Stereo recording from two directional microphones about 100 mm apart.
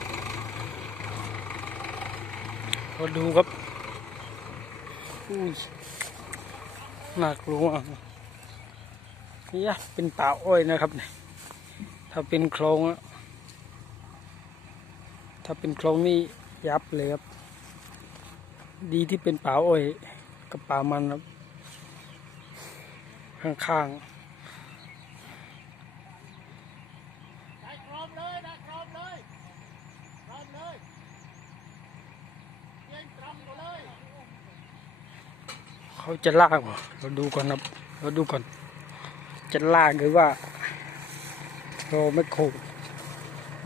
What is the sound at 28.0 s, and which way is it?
Vehicle, 55° right (ahead or behind).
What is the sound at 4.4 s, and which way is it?
Vehicle, 15° left (ahead or behind).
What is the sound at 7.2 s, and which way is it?
Speech, centre (ahead or behind).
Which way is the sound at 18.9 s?
20° left (ahead or behind).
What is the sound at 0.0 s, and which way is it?
Vehicle, 25° left (ahead or behind).